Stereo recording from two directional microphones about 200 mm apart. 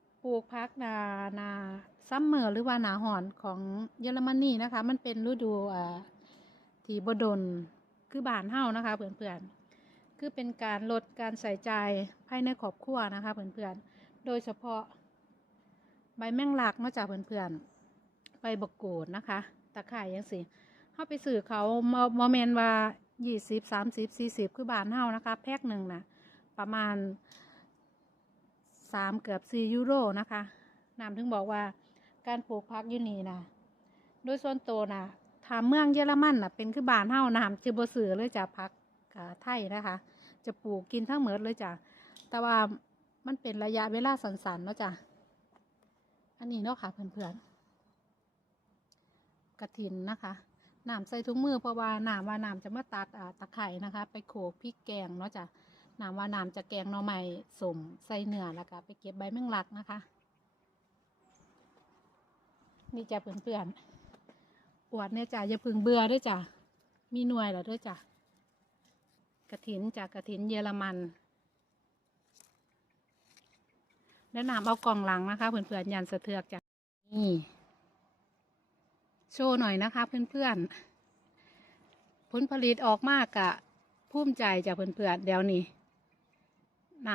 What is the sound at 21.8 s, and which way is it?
A woman's voice, 5° left (ahead or behind).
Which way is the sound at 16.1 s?
5° left (ahead or behind).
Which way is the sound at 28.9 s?
15° left (ahead or behind).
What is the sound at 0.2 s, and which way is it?
A woman's voice, centre (ahead or behind).